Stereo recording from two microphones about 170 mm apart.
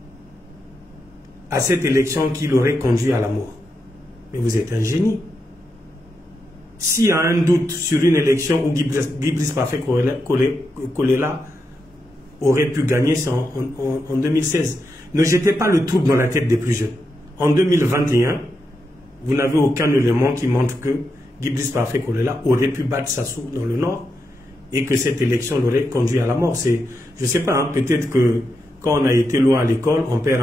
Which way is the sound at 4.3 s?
20° right (ahead or behind).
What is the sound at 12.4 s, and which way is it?
A man's voice, 15° right (ahead or behind).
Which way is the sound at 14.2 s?
15° right (ahead or behind).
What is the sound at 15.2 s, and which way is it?
A man's voice, 20° right (ahead or behind).